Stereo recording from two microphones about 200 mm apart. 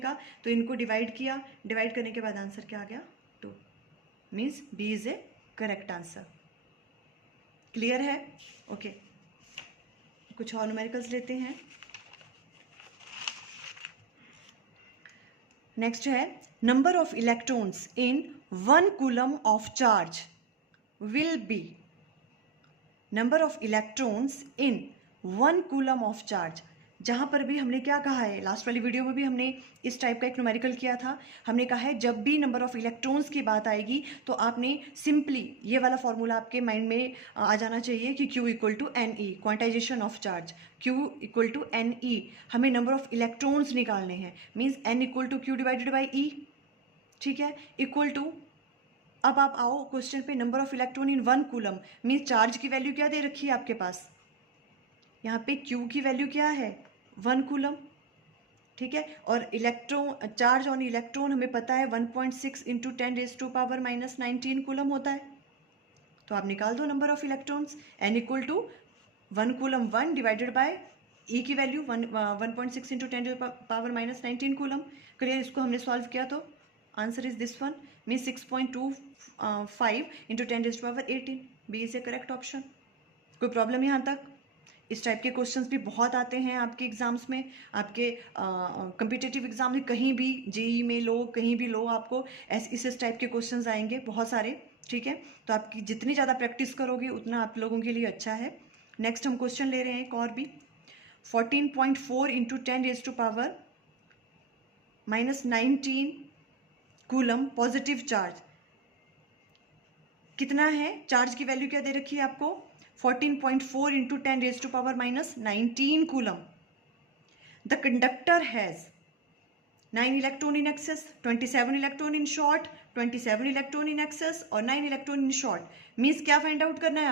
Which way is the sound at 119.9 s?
60° right (ahead or behind).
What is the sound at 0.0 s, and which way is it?
Speech, 60° right (ahead or behind).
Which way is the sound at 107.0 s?
60° right (ahead or behind).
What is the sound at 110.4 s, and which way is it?
A woman's voice, 60° right (ahead or behind).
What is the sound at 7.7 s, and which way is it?
Speech, 60° right (ahead or behind).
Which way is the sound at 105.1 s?
60° right (ahead or behind).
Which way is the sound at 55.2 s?
55° right (ahead or behind).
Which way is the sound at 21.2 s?
60° right (ahead or behind).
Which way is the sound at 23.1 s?
55° right (ahead or behind).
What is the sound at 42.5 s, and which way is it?
Speech, 60° right (ahead or behind).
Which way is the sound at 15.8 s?
60° right (ahead or behind).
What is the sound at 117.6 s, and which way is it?
A woman's voice, 60° right (ahead or behind).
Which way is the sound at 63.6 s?
60° right (ahead or behind).